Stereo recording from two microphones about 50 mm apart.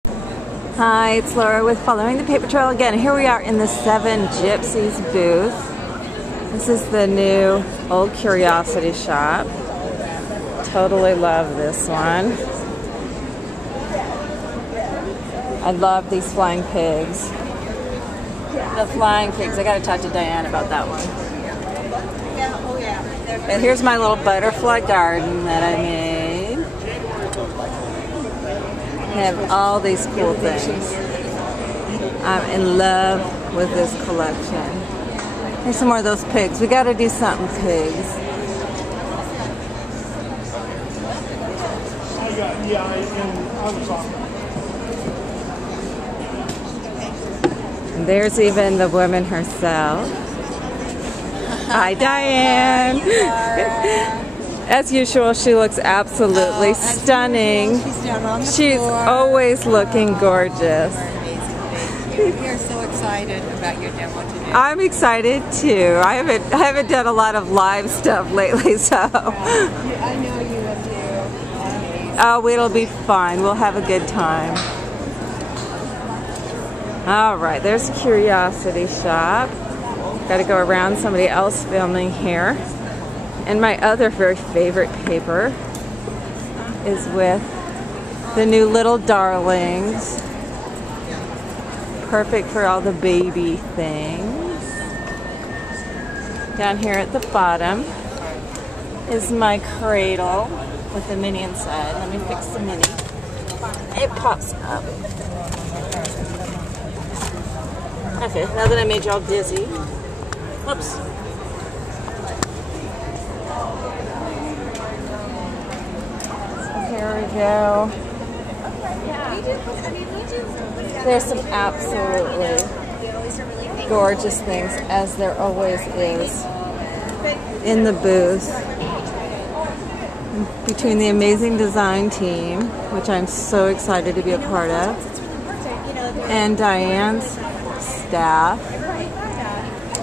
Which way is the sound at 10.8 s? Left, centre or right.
Left.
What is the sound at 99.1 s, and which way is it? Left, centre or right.
Speech, centre.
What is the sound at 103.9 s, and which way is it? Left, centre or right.
Speech, left.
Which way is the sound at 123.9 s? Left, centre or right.
Left.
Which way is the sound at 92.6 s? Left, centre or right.
Centre.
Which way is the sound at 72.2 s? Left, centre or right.
Centre.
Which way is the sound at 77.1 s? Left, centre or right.
Centre.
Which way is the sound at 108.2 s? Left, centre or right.
Centre.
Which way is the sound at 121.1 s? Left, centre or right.
Centre.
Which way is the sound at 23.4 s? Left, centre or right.
Centre.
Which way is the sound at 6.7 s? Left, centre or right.
Centre.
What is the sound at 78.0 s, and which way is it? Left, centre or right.
Speech, left.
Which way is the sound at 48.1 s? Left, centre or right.
Centre.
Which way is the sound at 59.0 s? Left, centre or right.
Centre.